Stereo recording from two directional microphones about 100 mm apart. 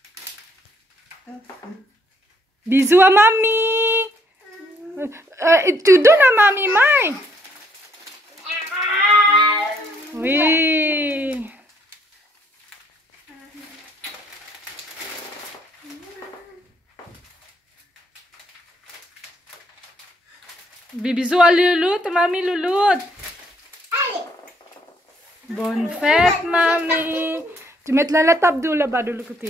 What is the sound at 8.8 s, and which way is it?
Music, centre (ahead or behind).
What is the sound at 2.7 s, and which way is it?
Speech, 25° right (ahead or behind).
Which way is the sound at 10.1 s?
20° right (ahead or behind).